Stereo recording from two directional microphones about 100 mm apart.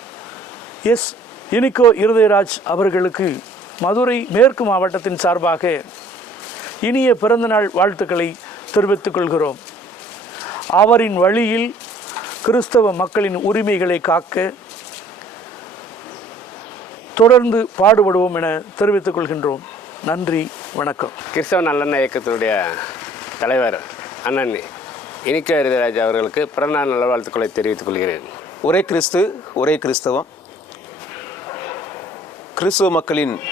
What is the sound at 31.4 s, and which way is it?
Bow-wow, 25° left (ahead or behind).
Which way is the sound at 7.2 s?
20° left (ahead or behind).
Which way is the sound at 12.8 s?
20° left (ahead or behind).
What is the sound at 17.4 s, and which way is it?
Speech, 15° left (ahead or behind).